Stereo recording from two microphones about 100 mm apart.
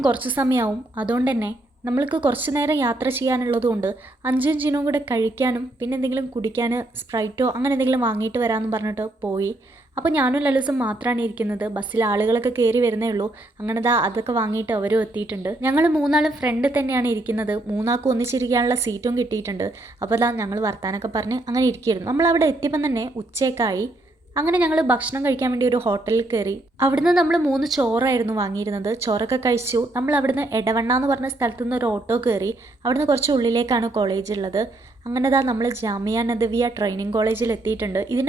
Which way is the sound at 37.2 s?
25° right (ahead or behind).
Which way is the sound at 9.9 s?
15° right (ahead or behind).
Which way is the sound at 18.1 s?
30° right (ahead or behind).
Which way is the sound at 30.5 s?
30° right (ahead or behind).